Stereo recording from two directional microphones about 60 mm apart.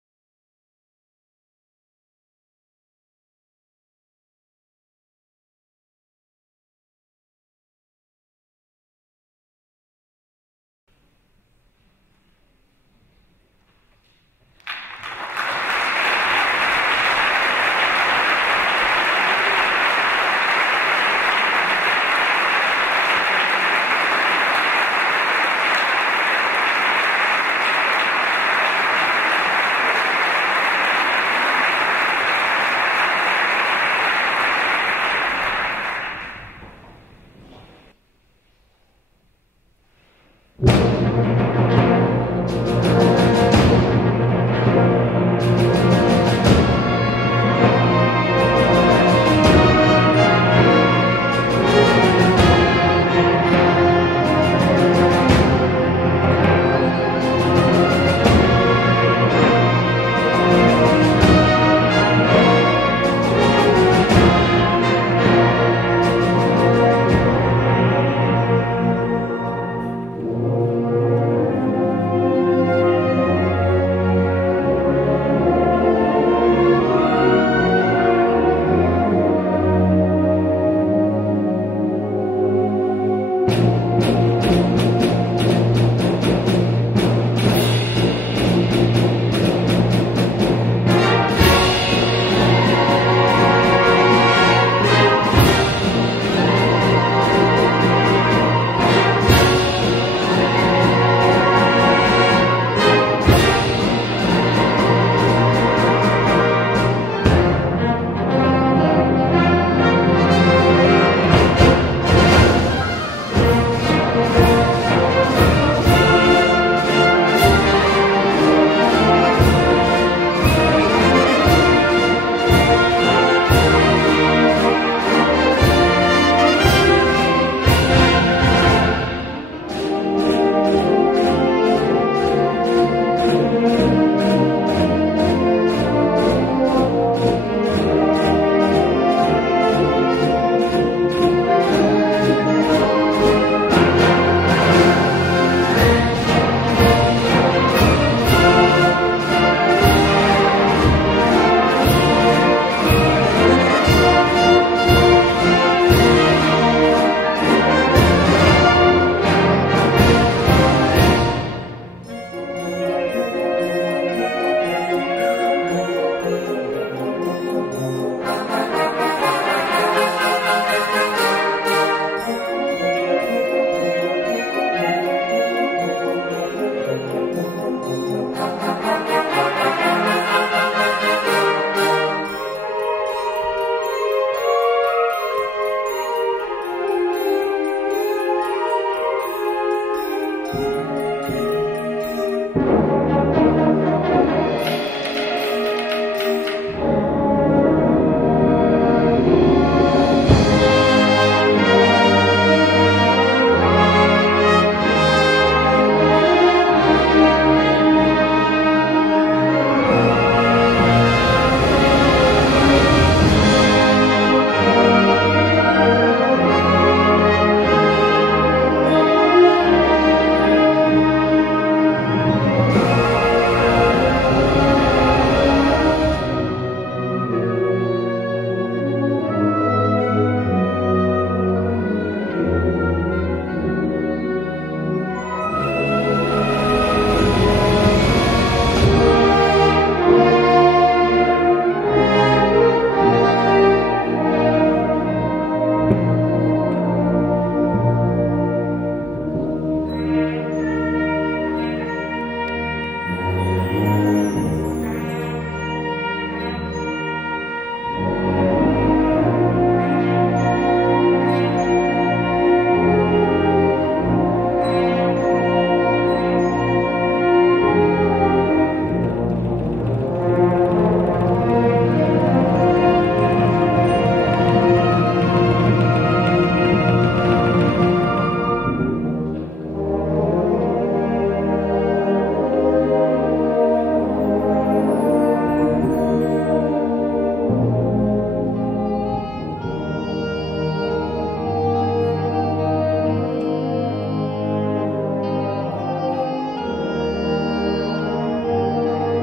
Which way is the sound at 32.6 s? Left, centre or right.
Right.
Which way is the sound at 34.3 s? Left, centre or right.
Right.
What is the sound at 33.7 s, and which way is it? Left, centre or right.
Applause, right.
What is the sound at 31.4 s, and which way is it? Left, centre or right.
Applause, right.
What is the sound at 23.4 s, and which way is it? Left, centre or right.
Applause, right.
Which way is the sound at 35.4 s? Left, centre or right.
Right.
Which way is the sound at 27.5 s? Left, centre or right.
Right.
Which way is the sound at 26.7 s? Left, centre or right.
Right.